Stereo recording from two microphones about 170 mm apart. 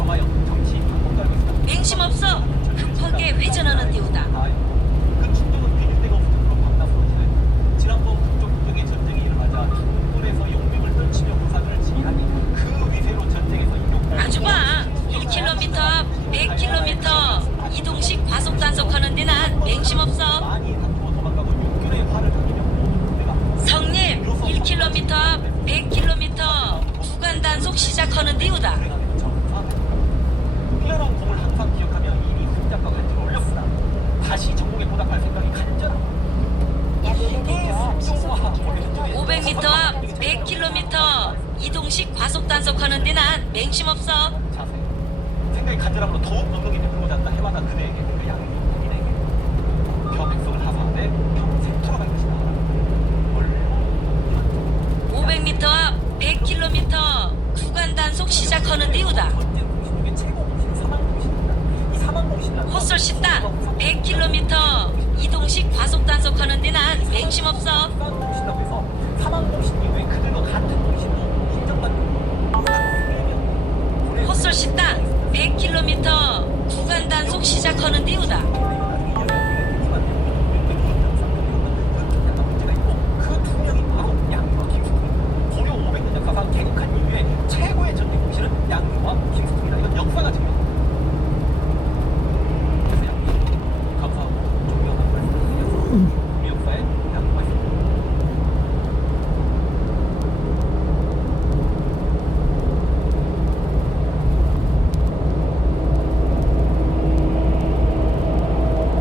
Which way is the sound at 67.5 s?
75° right (ahead or behind).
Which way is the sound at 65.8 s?
70° right (ahead or behind).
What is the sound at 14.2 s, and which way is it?
Vehicle, 70° right (ahead or behind).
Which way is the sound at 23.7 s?
70° right (ahead or behind).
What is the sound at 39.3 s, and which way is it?
Vehicle, 70° right (ahead or behind).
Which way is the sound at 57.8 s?
70° right (ahead or behind).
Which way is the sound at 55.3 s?
70° right (ahead or behind).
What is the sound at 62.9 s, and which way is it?
Speech, 70° right (ahead or behind).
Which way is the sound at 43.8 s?
70° right (ahead or behind).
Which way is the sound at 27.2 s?
70° right (ahead or behind).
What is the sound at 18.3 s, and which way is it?
Vehicle, 70° right (ahead or behind).